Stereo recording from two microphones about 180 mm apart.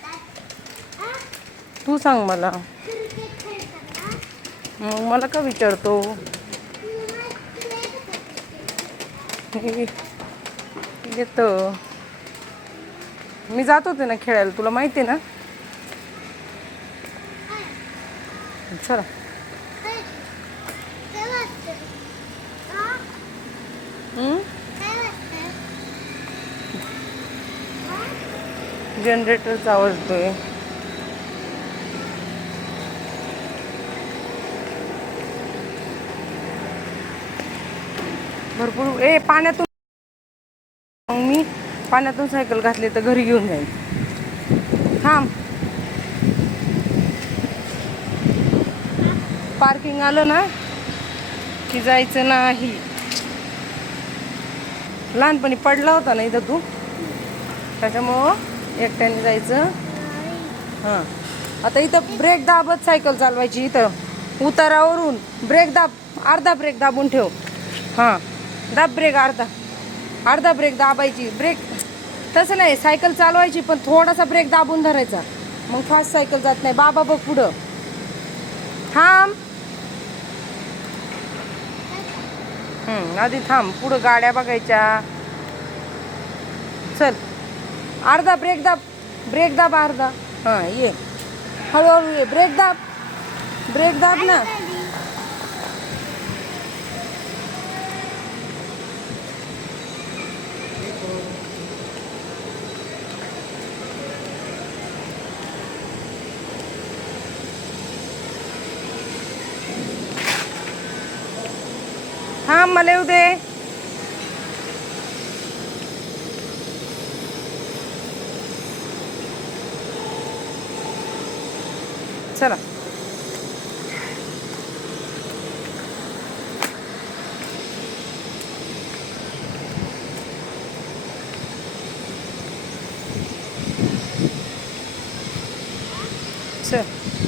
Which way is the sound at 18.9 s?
25° left (ahead or behind).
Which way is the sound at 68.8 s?
Centre (ahead or behind).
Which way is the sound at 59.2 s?
35° left (ahead or behind).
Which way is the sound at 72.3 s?
25° left (ahead or behind).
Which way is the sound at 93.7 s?
25° left (ahead or behind).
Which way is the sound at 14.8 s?
5° left (ahead or behind).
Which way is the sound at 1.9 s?
Centre (ahead or behind).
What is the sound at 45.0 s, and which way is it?
Vehicle, 10° left (ahead or behind).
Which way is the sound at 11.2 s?
5° right (ahead or behind).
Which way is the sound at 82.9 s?
5° left (ahead or behind).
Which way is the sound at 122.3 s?
20° left (ahead or behind).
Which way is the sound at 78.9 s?
10° left (ahead or behind).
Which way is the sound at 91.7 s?
25° left (ahead or behind).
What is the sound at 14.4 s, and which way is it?
Speech, 15° left (ahead or behind).